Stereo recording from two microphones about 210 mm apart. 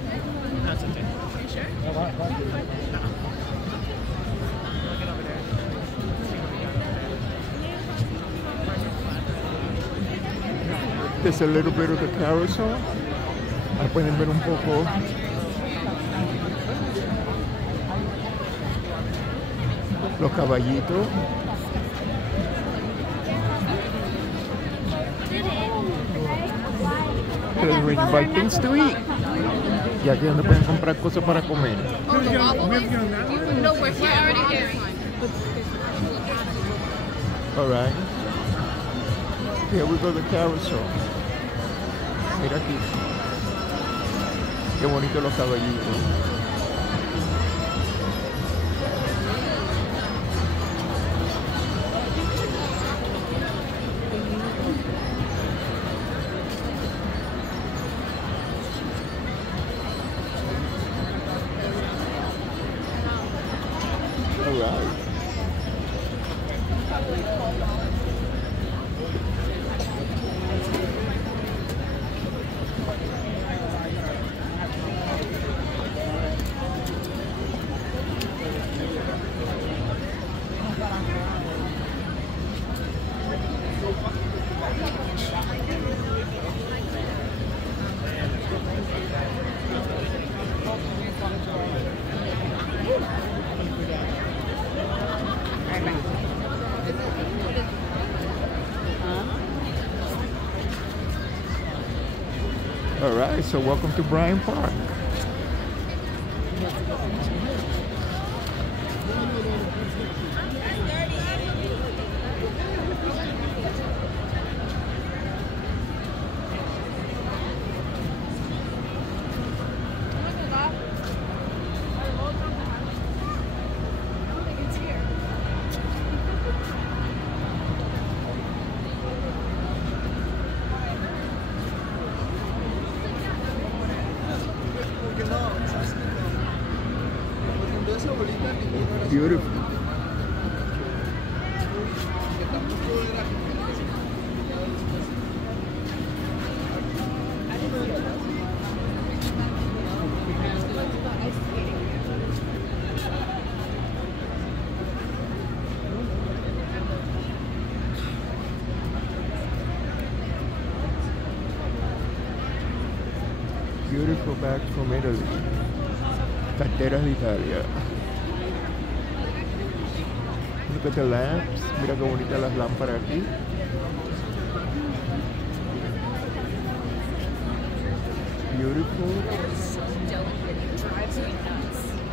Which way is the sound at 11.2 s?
Centre (ahead or behind).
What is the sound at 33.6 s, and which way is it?
Speech, 50° left (ahead or behind).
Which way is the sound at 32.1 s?
60° left (ahead or behind).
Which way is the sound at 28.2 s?
5° right (ahead or behind).